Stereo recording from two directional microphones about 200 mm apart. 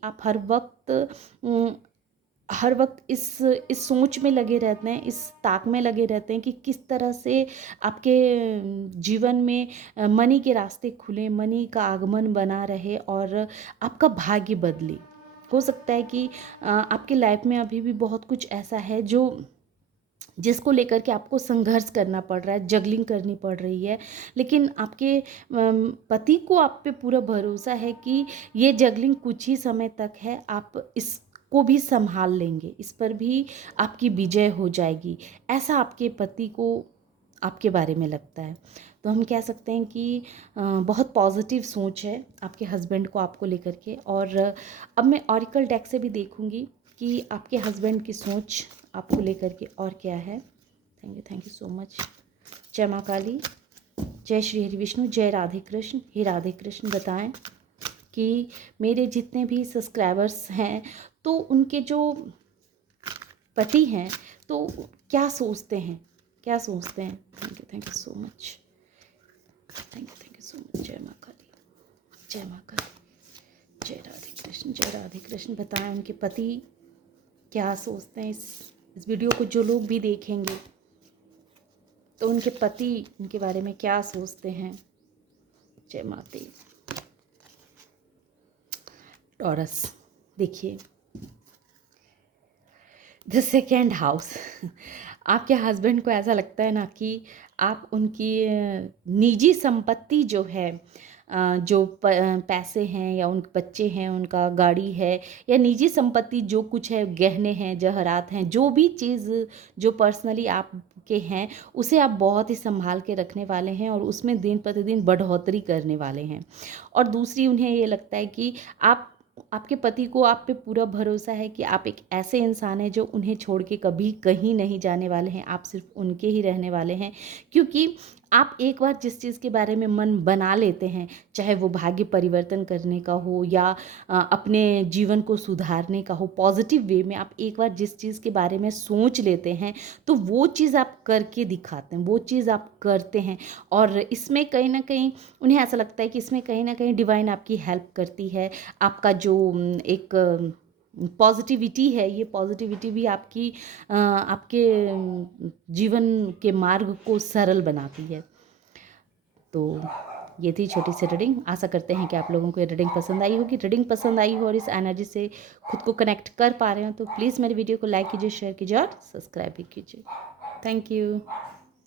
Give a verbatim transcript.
आप हर वक्त हर वक्त इस इस सोच में लगे रहते हैं, इस ताक में लगे रहते हैं कि किस तरह से आपके जीवन में मनी के रास्ते खुले, मनी का आगमन बना रहे और आपका भाग्य बदले। हो सकता है कि आपके लाइफ में अभी भी बहुत कुछ ऐसा है जो जिसको लेकर के आपको संघर्ष करना पड़ रहा है, जगलिंग करनी पड़ रही है, लेकिन आपके पति को आप पे पूरा भरोसा है कि ये जगलिंग कुछ ही समय तक है, आप इसको भी संभाल लेंगे, इस पर भी आपकी विजय हो जाएगी। ऐसा आपके पति को आपके बारे में लगता है। तो हम कह सकते हैं कि बहुत पॉजिटिव सोच है आपके हस्बैंड को आपको लेकर के। और अब मैं ऑरिकल डेक से भी देखूंगी कि आपके हस्बैंड की सोच आपको लेकर के और क्या है। Thank you thank you so much. जय माँ काली, जय श्री हरि विष्णु, जय राधे कृष्ण। हे राधे कृष्ण, बताएं कि मेरे जितने भी सब्सक्राइबर्स हैं तो उनके जो पति हैं तो क्या सोचते हैं, क्या सोचते हैं। Thank you thank you so much, thank you thank you so much. जय माँ काली, जय माँ काली, जय राधे कृष्ण, जय राधे कृष्ण। बताएं उनके पति क्या सोचते हैं। इस इस वीडियो को जो लोग भी देखेंगे तो उनके पति उनके बारे में क्या सोचते हैं। जय माते। टॉरस, देखिए द सेकेंड हाउस। आपके हस्बैंड को ऐसा लगता है ना कि आप उनकी निजी संपत्ति जो है, जो पैसे हैं या उन बच्चे हैं, उनका गाड़ी है या निजी संपत्ति जो कुछ है, गहने हैं, जहरात हैं, जो भी चीज़ जो पर्सनली आपके हैं उसे आप बहुत ही संभाल के रखने वाले हैं और उसमें दिन प्रतिदिन बढ़ोतरी करने वाले हैं। और दूसरी, उन्हें ये लगता है कि आप आपके पति को आप पे पूरा भरोसा है कि आप एक ऐसे इंसान हैं जो उन्हें छोड़ के कभी कहीं नहीं जाने वाले हैं, आप सिर्फ उनके ही रहने वाले हैं। क्योंकि आप एक बार जिस चीज़ के बारे में मन बना लेते हैं, चाहे वो भाग्य परिवर्तन करने का हो या अपने जीवन को सुधारने का हो, पॉजिटिव वे में आप एक बार जिस चीज़ के बारे में सोच लेते हैं तो वो चीज़ आप करके दिखाते हैं, वो चीज़ आप करते हैं। और इसमें कहीं ना कहीं उन्हें ऐसा लगता है कि इसमें कहीं ना कहीं डिवाइन आपकी हेल्प करती है। आपका जो एक पॉजिटिविटी है, ये पॉजिटिविटी भी आपकी आपके जीवन के मार्ग को सरल बनाती है। तो ये थी छोटी सी रीडिंग। आशा करते हैं कि आप लोगों को ये रीडिंग पसंद आई होगी। रीडिंग पसंद आई हो और इस एनर्जी से खुद को कनेक्ट कर पा रहे हो तो प्लीज़ मेरी वीडियो को लाइक कीजिए, शेयर कीजिए और सब्सक्राइब भी कीजिए। Thank you.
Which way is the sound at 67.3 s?
15° right (ahead or behind).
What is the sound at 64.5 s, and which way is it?
A woman's voice, 35° right (ahead or behind).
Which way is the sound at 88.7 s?
40° right (ahead or behind).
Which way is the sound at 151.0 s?
40° right (ahead or behind).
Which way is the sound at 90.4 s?
40° right (ahead or behind).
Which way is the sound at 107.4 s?
40° right (ahead or behind).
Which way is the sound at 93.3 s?
40° right (ahead or behind).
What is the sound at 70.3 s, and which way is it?
Whispering, 35° right (ahead or behind).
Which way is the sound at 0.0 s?
35° right (ahead or behind).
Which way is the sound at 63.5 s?
35° right (ahead or behind).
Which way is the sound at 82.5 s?
40° right (ahead or behind).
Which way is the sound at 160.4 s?
40° right (ahead or behind).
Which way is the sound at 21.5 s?
35° right (ahead or behind).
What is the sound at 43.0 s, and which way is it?
Speech, 45° right (ahead or behind).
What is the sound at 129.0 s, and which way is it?
Speech, 35° right (ahead or behind).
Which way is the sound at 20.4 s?
35° right (ahead or behind).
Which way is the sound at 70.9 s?
40° right (ahead or behind).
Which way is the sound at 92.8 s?
40° right (ahead or behind).